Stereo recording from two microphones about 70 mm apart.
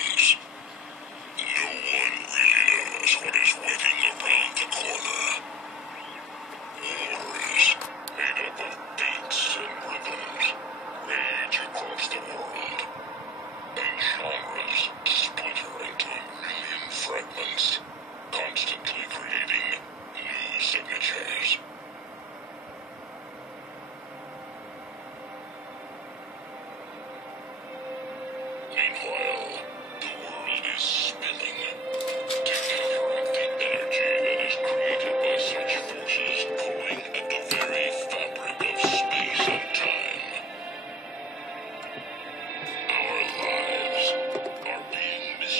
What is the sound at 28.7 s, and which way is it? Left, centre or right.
Music, right.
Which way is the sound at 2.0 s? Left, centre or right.
Centre.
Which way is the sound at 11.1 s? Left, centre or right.
Centre.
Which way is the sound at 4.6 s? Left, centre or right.
Centre.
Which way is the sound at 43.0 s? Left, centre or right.
Right.